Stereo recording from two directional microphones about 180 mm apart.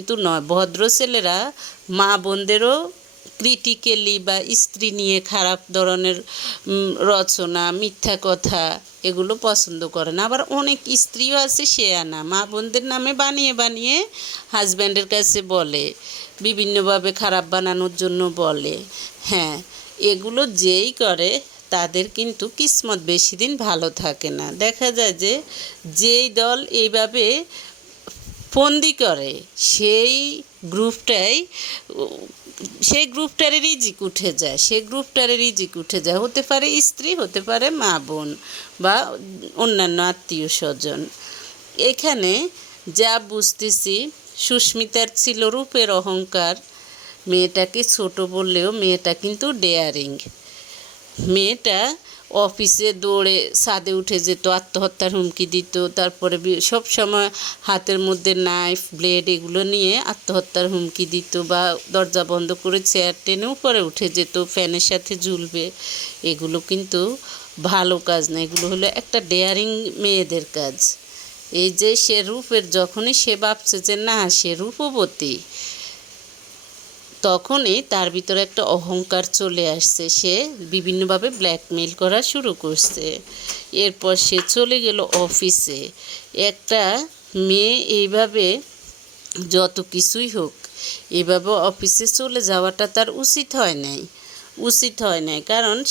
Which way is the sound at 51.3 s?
30° right (ahead or behind).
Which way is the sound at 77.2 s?
25° right (ahead or behind).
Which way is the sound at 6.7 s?
15° right (ahead or behind).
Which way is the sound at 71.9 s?
20° right (ahead or behind).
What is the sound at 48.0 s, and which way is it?
Speech, 10° right (ahead or behind).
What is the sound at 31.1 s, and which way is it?
A woman's voice, 35° right (ahead or behind).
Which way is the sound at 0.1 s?
20° right (ahead or behind).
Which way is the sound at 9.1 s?
20° right (ahead or behind).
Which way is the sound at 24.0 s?
25° right (ahead or behind).